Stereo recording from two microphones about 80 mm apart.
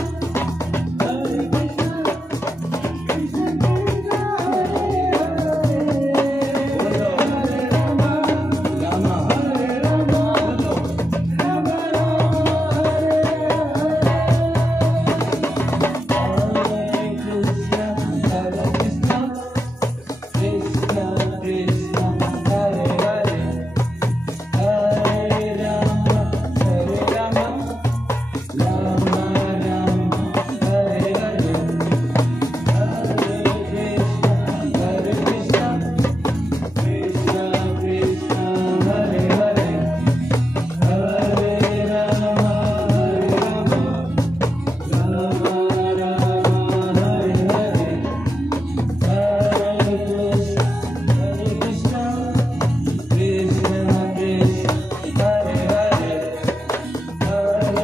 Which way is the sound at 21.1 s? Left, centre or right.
Left.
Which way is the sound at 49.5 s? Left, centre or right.
Left.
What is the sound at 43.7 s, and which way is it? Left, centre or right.
Music, left.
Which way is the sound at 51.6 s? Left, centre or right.
Left.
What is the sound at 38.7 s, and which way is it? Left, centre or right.
Music, left.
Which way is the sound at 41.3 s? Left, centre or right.
Left.